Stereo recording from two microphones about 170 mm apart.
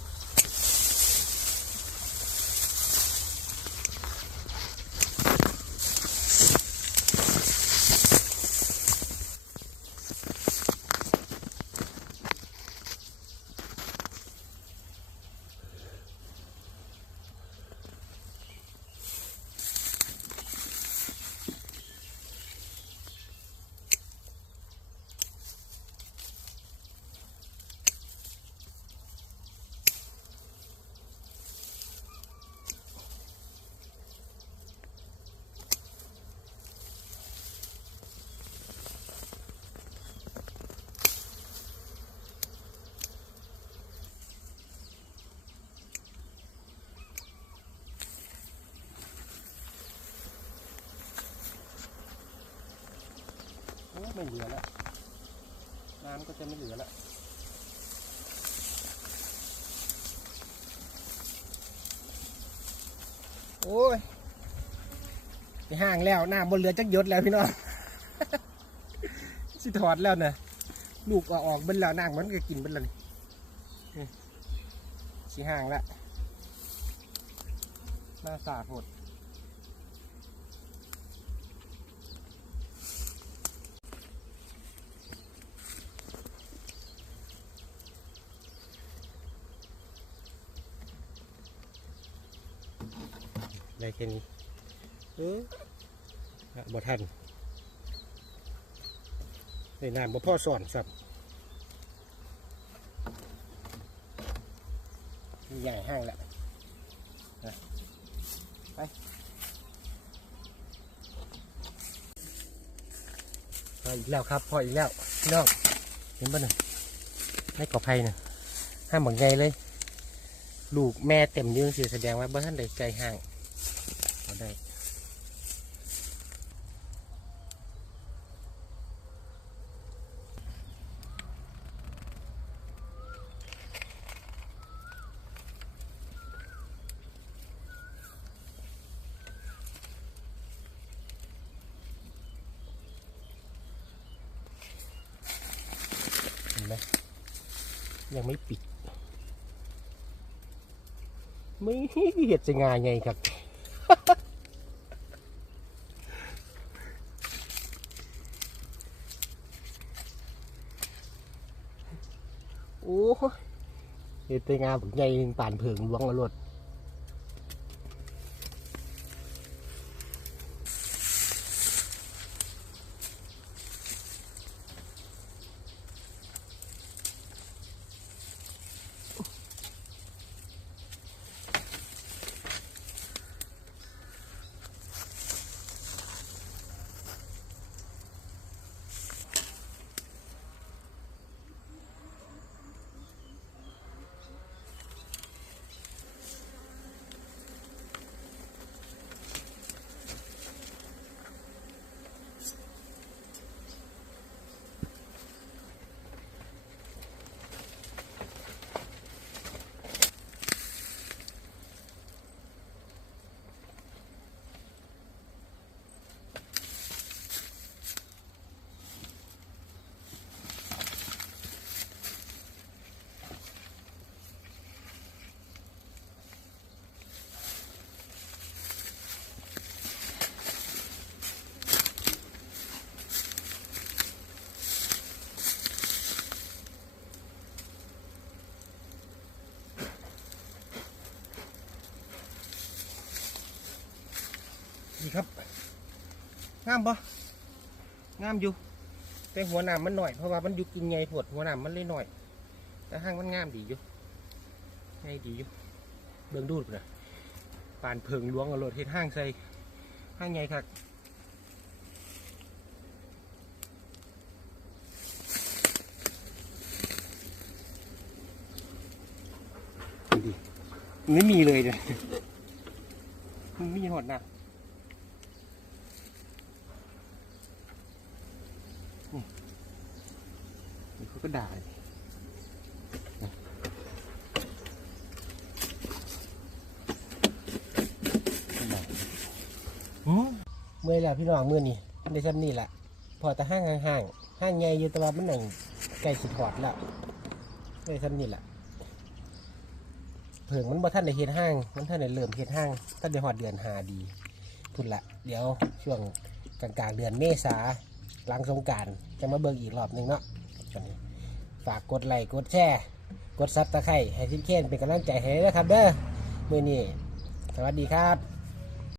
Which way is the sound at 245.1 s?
15° right (ahead or behind).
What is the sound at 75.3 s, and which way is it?
Speech, 20° right (ahead or behind).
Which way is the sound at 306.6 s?
25° right (ahead or behind).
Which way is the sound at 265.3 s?
60° left (ahead or behind).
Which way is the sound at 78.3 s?
15° right (ahead or behind).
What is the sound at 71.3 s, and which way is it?
Speech, 20° right (ahead or behind).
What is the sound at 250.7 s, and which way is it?
Speech, 20° right (ahead or behind).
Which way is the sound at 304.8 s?
30° right (ahead or behind).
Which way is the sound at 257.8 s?
15° right (ahead or behind).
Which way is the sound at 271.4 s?
15° right (ahead or behind).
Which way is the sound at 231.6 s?
90° left.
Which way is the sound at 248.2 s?
5° right (ahead or behind).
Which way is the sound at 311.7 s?
30° right (ahead or behind).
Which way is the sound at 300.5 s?
30° right (ahead or behind).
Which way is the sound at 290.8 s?
30° right (ahead or behind).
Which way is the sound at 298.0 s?
30° right (ahead or behind).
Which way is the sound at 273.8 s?
15° right (ahead or behind).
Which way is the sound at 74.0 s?
20° right (ahead or behind).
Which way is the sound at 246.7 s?
10° right (ahead or behind).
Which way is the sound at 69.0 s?
20° right (ahead or behind).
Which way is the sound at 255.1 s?
20° right (ahead or behind).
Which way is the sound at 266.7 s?
75° left (ahead or behind).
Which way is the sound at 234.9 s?
90° left.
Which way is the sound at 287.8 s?
Centre (ahead or behind).